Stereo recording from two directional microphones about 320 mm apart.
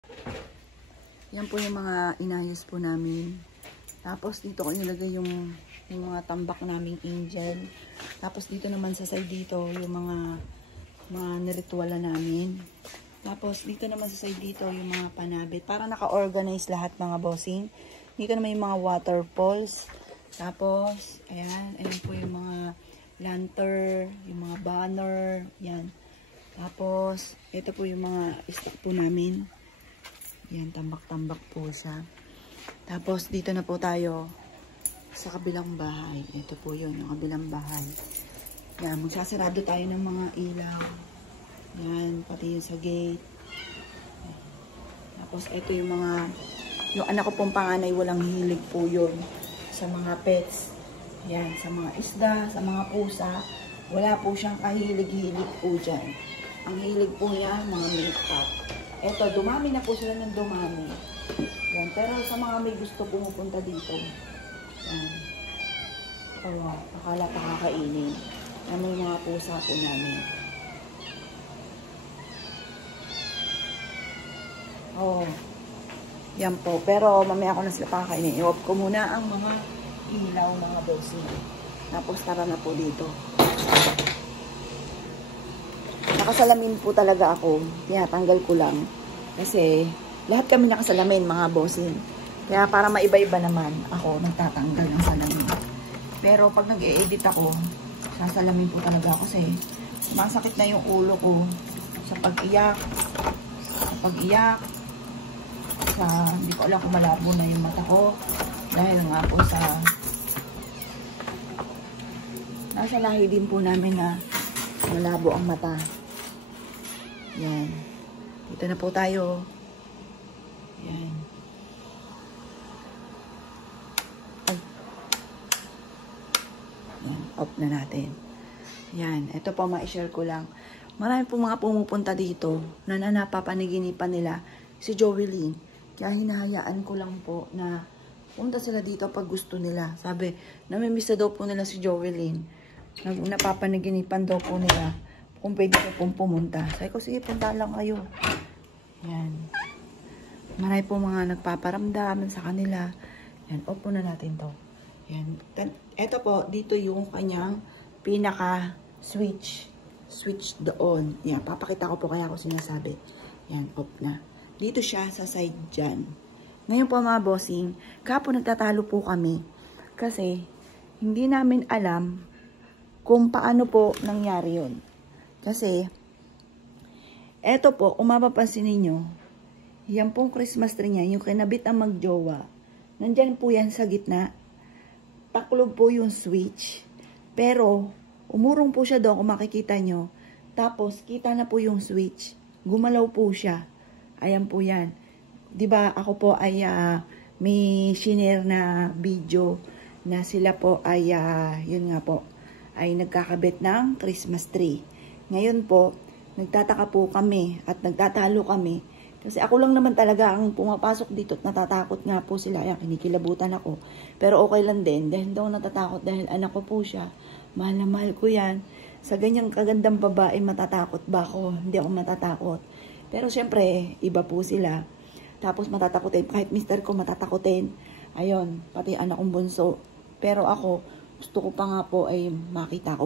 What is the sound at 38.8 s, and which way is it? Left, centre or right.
Speech, centre.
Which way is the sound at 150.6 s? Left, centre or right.
Centre.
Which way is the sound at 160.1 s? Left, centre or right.
Centre.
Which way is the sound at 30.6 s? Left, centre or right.
Left.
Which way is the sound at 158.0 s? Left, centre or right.
Centre.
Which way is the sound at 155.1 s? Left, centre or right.
Left.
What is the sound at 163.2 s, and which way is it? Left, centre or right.
A woman's voice, centre.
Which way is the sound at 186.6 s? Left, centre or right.
Right.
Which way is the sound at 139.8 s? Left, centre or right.
Centre.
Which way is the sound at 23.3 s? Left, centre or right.
Left.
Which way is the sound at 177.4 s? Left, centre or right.
Right.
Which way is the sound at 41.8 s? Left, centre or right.
Left.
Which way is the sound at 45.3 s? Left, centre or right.
Centre.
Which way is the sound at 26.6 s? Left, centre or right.
Centre.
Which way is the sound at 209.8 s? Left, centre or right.
Right.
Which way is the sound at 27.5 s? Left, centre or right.
Left.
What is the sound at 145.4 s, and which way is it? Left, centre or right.
Speech, centre.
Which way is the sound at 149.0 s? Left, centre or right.
Centre.